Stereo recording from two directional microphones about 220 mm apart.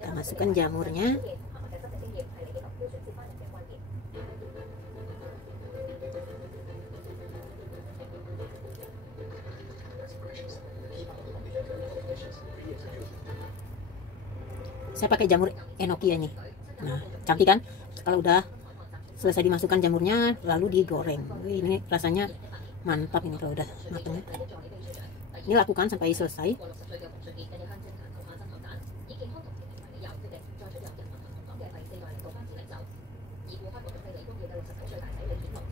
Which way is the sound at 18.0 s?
40° left (ahead or behind).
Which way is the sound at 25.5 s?
40° left (ahead or behind).